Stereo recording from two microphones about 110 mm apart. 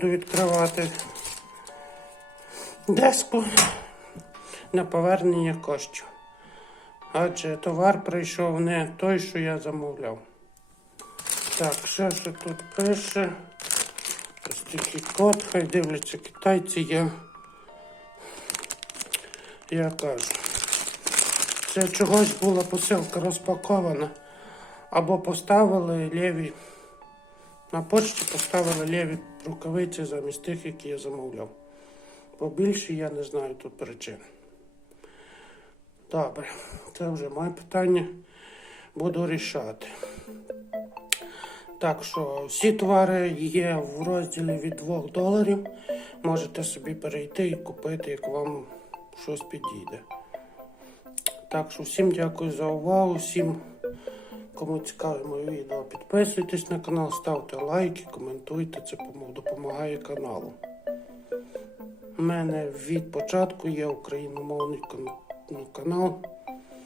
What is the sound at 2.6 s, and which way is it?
Speech, 25° left (ahead or behind).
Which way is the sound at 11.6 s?
15° left (ahead or behind).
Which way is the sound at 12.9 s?
Centre (ahead or behind).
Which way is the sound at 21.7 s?
5° left (ahead or behind).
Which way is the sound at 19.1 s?
Centre (ahead or behind).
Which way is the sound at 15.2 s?
15° left (ahead or behind).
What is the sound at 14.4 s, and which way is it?
Crumpling, 55° left (ahead or behind).